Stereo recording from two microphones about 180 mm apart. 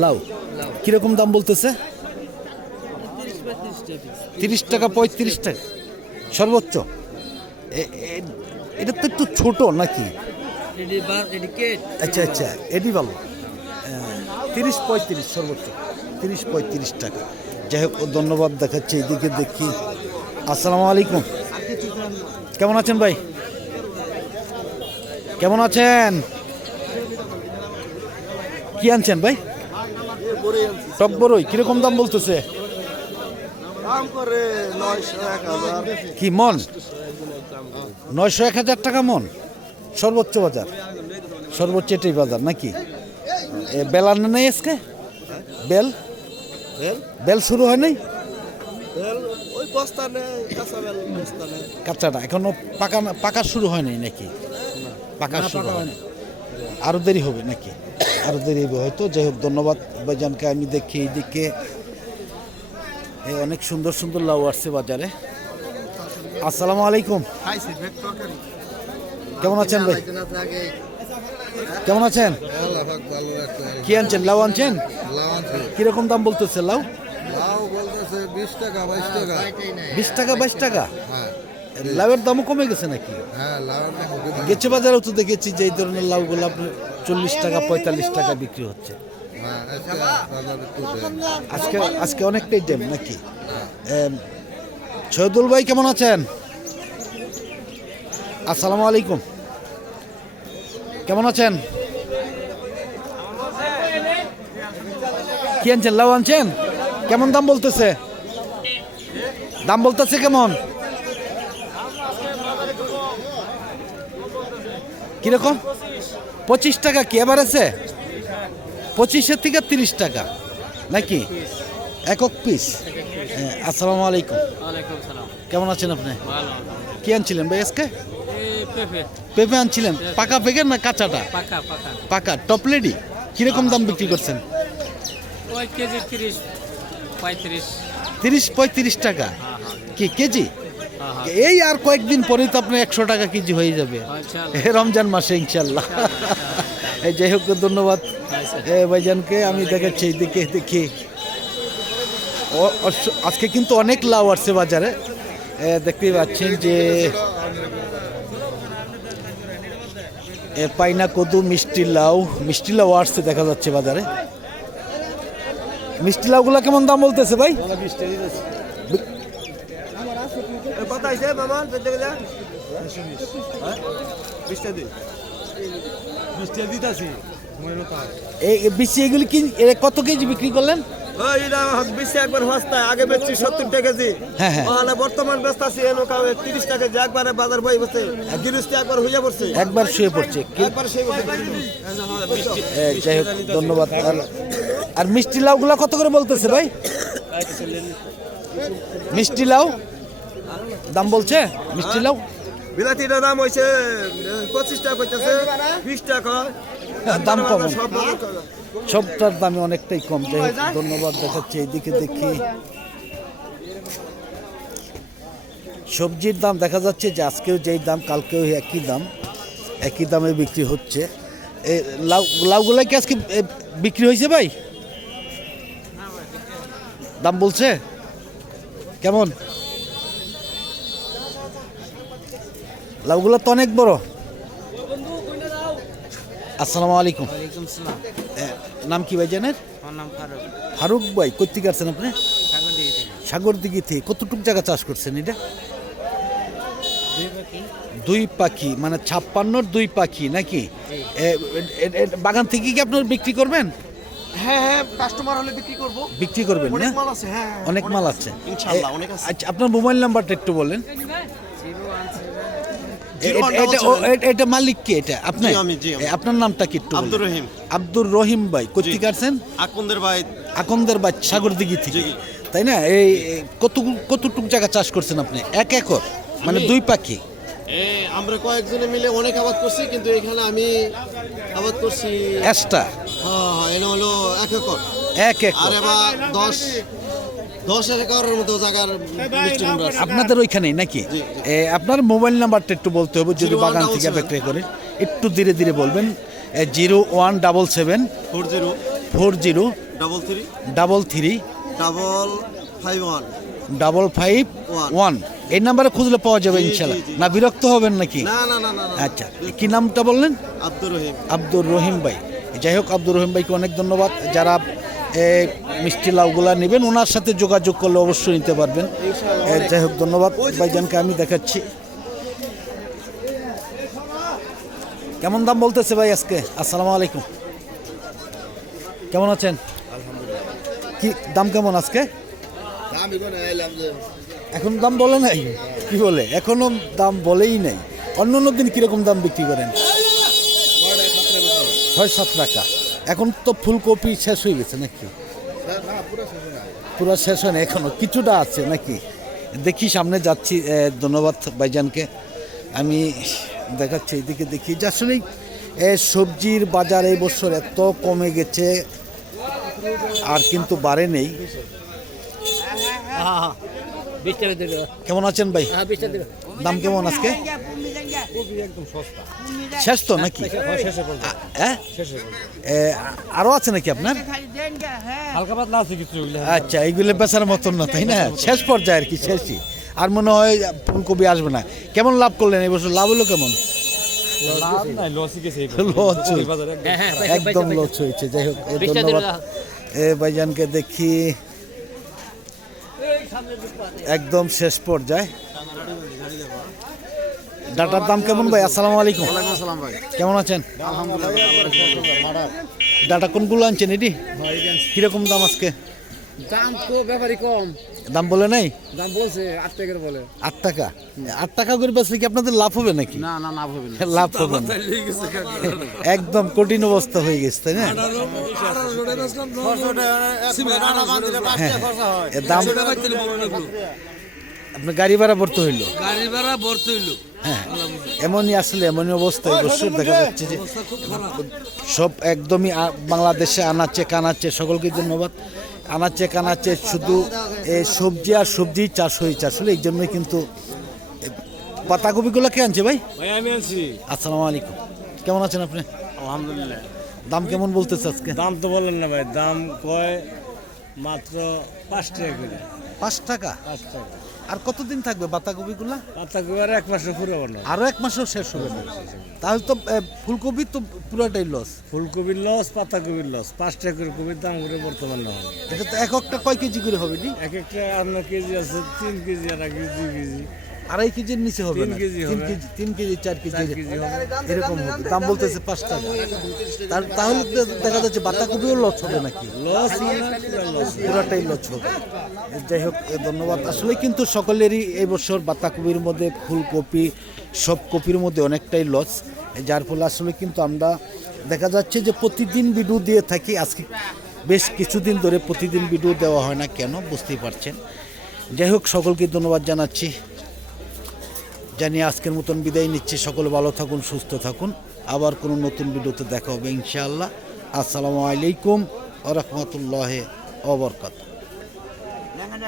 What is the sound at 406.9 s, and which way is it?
Speech, 70° right (ahead or behind).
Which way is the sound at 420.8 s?
35° right (ahead or behind).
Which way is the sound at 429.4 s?
35° right (ahead or behind).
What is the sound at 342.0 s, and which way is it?
Speech, 30° right (ahead or behind).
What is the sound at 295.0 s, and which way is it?
A man's voice, 5° right (ahead or behind).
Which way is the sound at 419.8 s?
30° right (ahead or behind).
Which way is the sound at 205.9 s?
10° right (ahead or behind).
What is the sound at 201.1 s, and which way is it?
Speech, 10° right (ahead or behind).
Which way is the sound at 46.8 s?
45° right (ahead or behind).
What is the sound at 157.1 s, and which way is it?
A man's voice, 75° right (ahead or behind).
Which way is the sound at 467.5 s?
45° left (ahead or behind).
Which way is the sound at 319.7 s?
20° right (ahead or behind).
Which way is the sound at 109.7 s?
10° right (ahead or behind).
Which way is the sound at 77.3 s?
75° right (ahead or behind).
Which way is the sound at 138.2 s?
5° right (ahead or behind).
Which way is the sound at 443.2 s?
35° left (ahead or behind).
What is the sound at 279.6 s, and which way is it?
Speech, 25° left (ahead or behind).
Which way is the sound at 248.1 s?
Centre (ahead or behind).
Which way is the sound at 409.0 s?
65° right (ahead or behind).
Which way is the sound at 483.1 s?
Centre (ahead or behind).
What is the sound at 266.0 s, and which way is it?
A man's voice, centre (ahead or behind).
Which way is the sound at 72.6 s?
55° right (ahead or behind).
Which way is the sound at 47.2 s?
20° right (ahead or behind).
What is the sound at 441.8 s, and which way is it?
Speech, 15° right (ahead or behind).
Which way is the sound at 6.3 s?
15° right (ahead or behind).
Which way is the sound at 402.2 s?
45° left (ahead or behind).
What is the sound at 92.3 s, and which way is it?
Speech, 15° left (ahead or behind).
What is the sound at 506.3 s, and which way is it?
A man's voice, 15° right (ahead or behind).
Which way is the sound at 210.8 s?
70° right (ahead or behind).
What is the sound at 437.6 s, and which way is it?
Speech, 20° right (ahead or behind).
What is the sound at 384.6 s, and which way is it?
Speech, 30° left (ahead or behind).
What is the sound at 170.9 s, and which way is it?
Speech, 15° right (ahead or behind).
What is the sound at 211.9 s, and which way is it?
Speech, 45° left (ahead or behind).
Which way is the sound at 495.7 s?
15° left (ahead or behind).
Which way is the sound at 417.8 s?
35° left (ahead or behind).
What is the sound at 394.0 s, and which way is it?
A man's voice, 15° right (ahead or behind).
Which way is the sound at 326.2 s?
15° right (ahead or behind).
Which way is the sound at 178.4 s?
15° right (ahead or behind).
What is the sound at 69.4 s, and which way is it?
Speech, 15° right (ahead or behind).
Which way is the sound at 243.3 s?
15° right (ahead or behind).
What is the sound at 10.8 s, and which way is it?
A man's voice, 40° right (ahead or behind).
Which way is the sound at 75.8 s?
10° right (ahead or behind).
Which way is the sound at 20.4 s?
20° right (ahead or behind).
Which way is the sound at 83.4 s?
70° right (ahead or behind).